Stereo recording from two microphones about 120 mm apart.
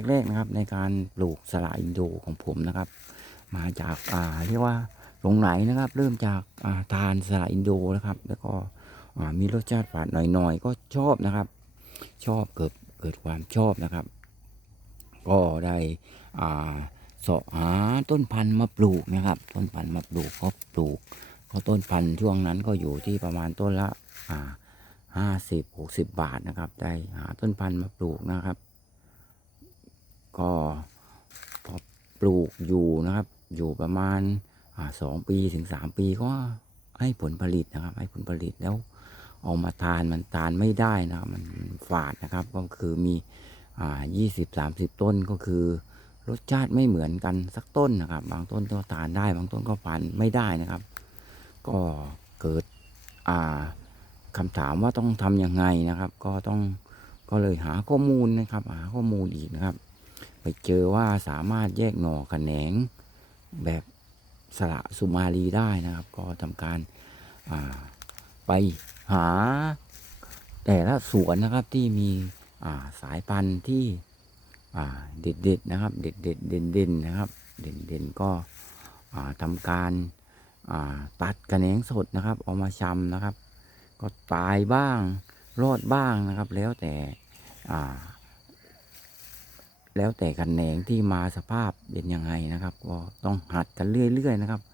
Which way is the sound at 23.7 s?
35° right (ahead or behind).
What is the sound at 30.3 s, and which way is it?
Speech, 30° right (ahead or behind).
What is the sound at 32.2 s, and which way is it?
Speech, 25° right (ahead or behind).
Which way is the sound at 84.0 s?
15° right (ahead or behind).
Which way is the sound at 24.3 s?
25° right (ahead or behind).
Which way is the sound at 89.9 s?
20° right (ahead or behind).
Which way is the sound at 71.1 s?
30° right (ahead or behind).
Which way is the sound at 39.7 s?
25° right (ahead or behind).